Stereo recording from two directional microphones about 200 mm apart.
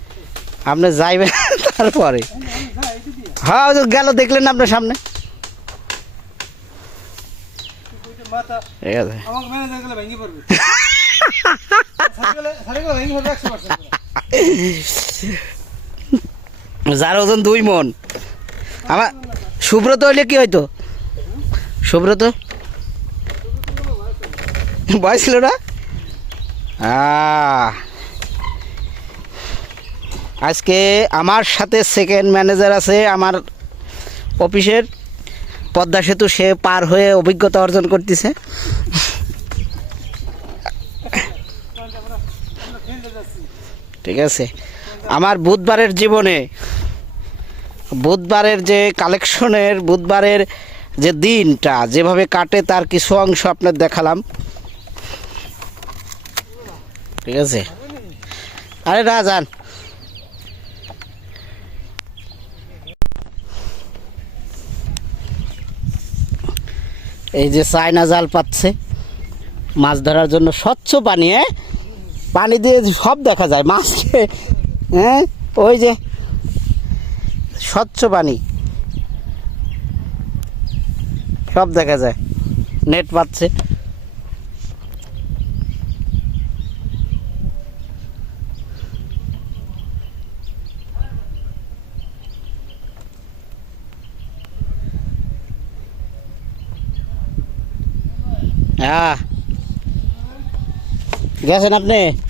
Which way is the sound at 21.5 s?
5° left (ahead or behind).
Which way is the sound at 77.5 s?
10° left (ahead or behind).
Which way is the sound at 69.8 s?
20° left (ahead or behind).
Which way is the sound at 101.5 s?
25° left (ahead or behind).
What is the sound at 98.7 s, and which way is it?
Speech, centre (ahead or behind).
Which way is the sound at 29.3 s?
5° left (ahead or behind).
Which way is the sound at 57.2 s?
5° left (ahead or behind).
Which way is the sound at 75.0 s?
15° left (ahead or behind).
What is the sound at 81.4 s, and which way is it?
Speech, 10° left (ahead or behind).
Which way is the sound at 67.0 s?
15° left (ahead or behind).